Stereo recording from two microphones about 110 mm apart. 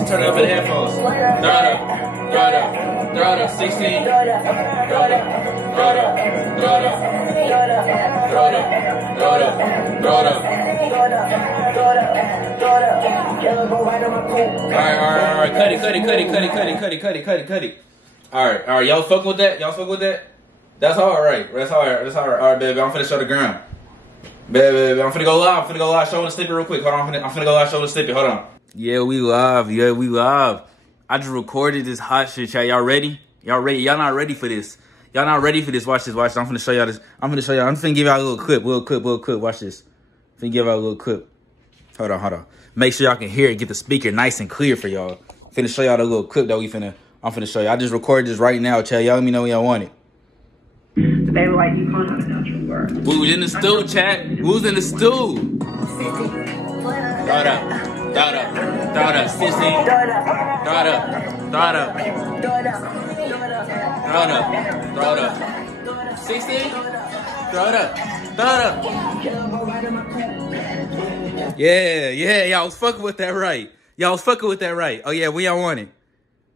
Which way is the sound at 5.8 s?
15° right (ahead or behind).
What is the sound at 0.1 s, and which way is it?
Music, 15° left (ahead or behind).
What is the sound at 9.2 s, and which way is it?
Speech, 15° right (ahead or behind).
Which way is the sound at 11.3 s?
15° left (ahead or behind).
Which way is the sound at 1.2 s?
15° right (ahead or behind).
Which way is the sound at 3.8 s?
15° right (ahead or behind).